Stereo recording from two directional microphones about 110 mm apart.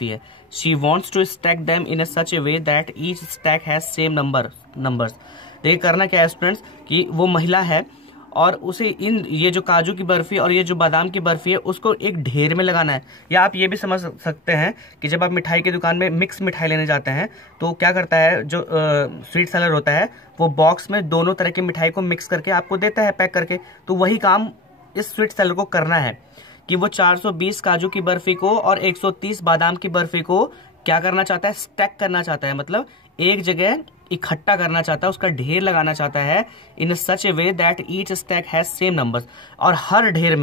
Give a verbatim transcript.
सकती है। She wants to stack them in such A way that each stack has same number numbers. देखिए करना क्या है स्टूडेंट्स कि वो महिला है और उसे इन ये जो काजू की बर्फी और ये जो बादाम की बर्फी है उसको एक ढेर में लगाना है। या आप ये भी समझ सकते हैं कि जब आप मिठाई की दुकान में मिक्स मिठाई लेने जाते हैं तो क्या करता है जो स्वीट सेलर होता है वो बॉक्स में दोनों तरह की मिठाई को मिक्स करके आपको देता है पैक करके। तो वही काम इस स्वीट सेलर को करना है कि वो चार सौ बीस काजू की बर्फी को और एक सौ तीस बादाम की बर्फी को क्या करना चाहता है, स्टैक करना चाहता है, मतलब एक जगह इकट्ठा करना चाहता है, उसका ढेर लगाना चाहता है इन सच ए way that each stack has same numbers. और हर ढेर में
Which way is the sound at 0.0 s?
50° left (ahead or behind).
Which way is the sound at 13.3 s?
20° left (ahead or behind).